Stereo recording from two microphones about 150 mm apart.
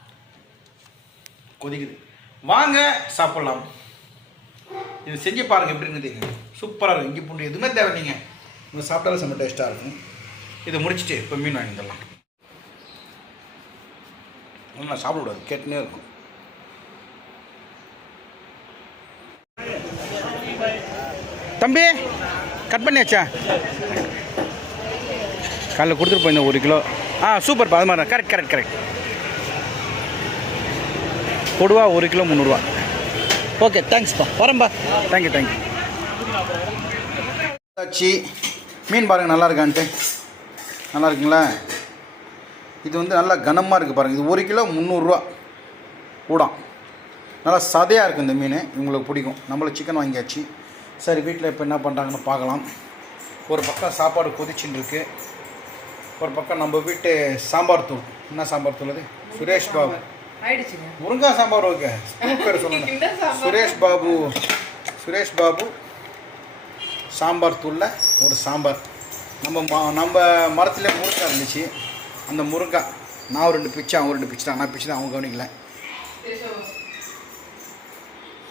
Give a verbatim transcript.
கொதிக்குது, வாங்க சாப்பிட்லாம். இது செஞ்சு பாருங்கள் எப்படி இருக்குதுங்க, சூப்பராக இருக்கும். இஞ்சி பூண்டு எதுவுமே தேவையில்லைங்க, நம்ம சாப்பிட்டாலும் செம்ம டேஸ்ட்டாக இருக்கும். இதை முடிச்சுட்டு இப்போ மீன் வாங்கிடலாம். நான் சாப்பிடக்கூடாது, கேட்டுனே இருக்கும். தம்பி கட் பண்ணியாச்சா? காலைல கொடுத்துட்டு போயிருந்தேன் ஒரு கிலோ. ஆ சூப்பர்ப்பா, அது மாதிரி கரெக்ட் கரெக்ட் கரெக்ட். கொடுவா ஒரு கிலோ முந்நூறுரூவா. ஓகே தேங்க்ஸ்ப்பா, வரேன்பா. Thank you thank you. ஆச்சு மீன் பாருங்கள் நல்லா இருக்கான்ட்டு. நல்லா இருக்குங்களா? இது வந்து நல்லா கனமாக இருக்குது பாருங்கள். இது ஒரு கிலோ முந்நூறுரூவா கூடம். நல்லா சதையாக இருக்குது இந்த மீன், இவங்களுக்கு பிடிக்கும். நம்மளுக்கு சிக்கன் வாங்கியாச்சு. சரி வீட்டில் இப்போ என்ன பண்ணுறாங்கன்னு பார்க்கலாம். ஒரு பக்கம் சாப்பாடு கொதிச்சுன்னு இருக்குது, ஒரு பக்கம் நம்ம வீட்டு சாம்பார் தூள். என்ன சாம்பார் தூள் அது? சுரேஷ் பாபு முருங்கா சாம்பார். ஓகே பேர் சொல்லுங்க. சுரேஷ் பாபு சுரேஷ் பாபு சாம்பார் தூளில் ஒரு சாம்பார். நம்ம நம்ம மரத்துலேயே முருங்கா இருந்துச்சு, அந்த முருங்கா நான் ஒரு ரெண்டு பிச்சை, அவங்க ரெண்டு பிச்சு தான். நான் பிச்சு தான், அவங்க கவனிக்கல.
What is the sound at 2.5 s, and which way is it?
A man's voice, 10° left (ahead or behind).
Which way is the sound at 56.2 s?
15° left (ahead or behind).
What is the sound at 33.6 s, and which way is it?
Speech, 40° right (ahead or behind).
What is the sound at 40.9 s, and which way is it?
A man's voice, 10° left (ahead or behind).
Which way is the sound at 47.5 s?
15° right (ahead or behind).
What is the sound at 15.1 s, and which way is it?
A man's voice, 10° left (ahead or behind).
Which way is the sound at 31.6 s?
10° right (ahead or behind).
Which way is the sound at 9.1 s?
40° left (ahead or behind).